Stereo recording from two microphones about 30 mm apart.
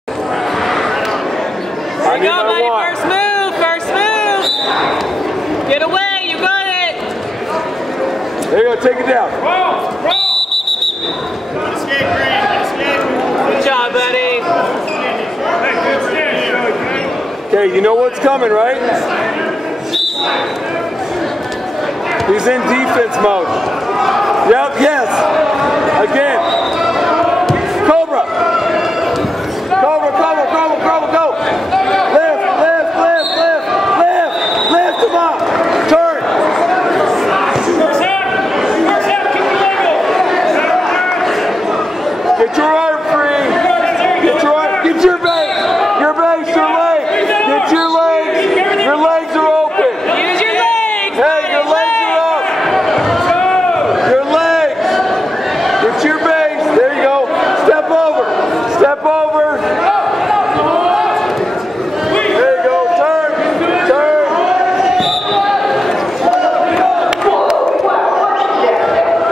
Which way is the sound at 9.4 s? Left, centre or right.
Left.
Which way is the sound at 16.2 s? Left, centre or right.
Centre.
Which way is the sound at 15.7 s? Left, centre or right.
Centre.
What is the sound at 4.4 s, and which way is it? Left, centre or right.
Basketball bounce, centre.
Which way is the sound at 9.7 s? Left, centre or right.
Centre.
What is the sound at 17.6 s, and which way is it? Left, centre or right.
Speech, right.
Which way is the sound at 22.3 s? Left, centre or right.
Right.